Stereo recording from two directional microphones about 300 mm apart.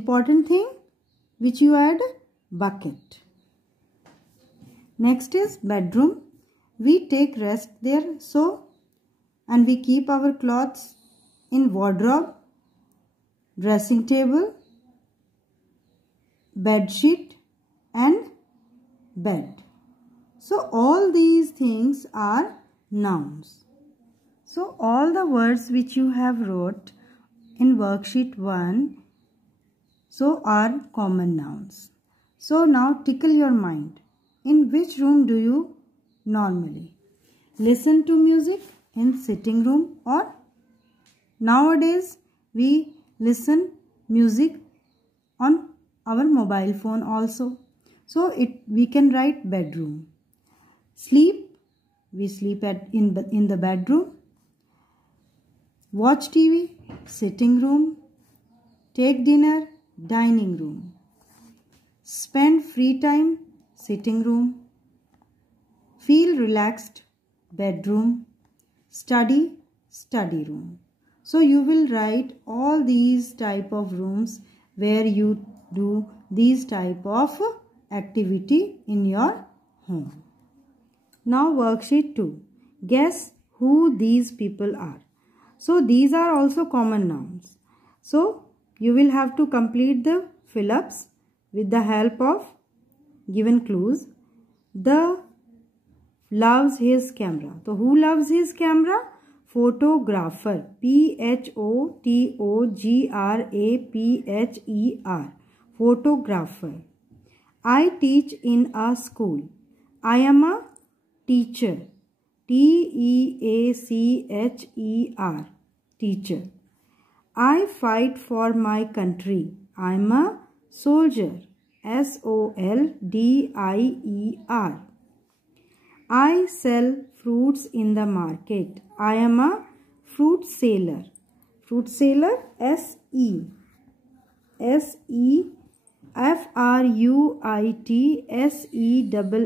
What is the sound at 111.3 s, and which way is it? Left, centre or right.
A woman's voice, centre.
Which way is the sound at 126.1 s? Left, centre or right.
Centre.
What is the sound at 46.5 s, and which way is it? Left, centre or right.
Speech, centre.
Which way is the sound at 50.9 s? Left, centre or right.
Centre.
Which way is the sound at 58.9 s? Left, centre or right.
Centre.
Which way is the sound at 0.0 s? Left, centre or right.
Centre.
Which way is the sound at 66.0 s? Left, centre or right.
Centre.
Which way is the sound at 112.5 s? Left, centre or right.
Centre.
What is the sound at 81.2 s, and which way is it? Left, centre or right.
A woman's voice, centre.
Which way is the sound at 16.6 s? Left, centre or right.
Centre.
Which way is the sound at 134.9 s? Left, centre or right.
Centre.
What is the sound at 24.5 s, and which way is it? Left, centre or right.
Speech, centre.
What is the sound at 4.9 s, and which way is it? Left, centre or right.
Speech, centre.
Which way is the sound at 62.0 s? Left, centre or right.
Centre.